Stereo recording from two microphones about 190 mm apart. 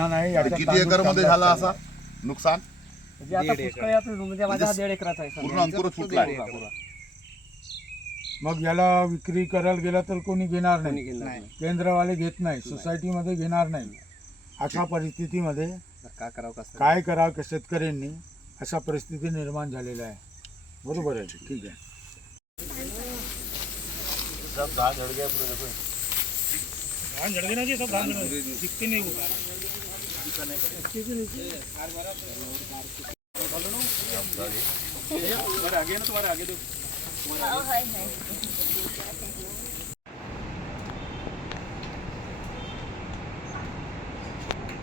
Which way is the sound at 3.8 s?
Centre (ahead or behind).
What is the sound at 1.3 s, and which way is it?
A man's voice, 20° left (ahead or behind).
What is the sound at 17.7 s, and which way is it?
Speech, 15° right (ahead or behind).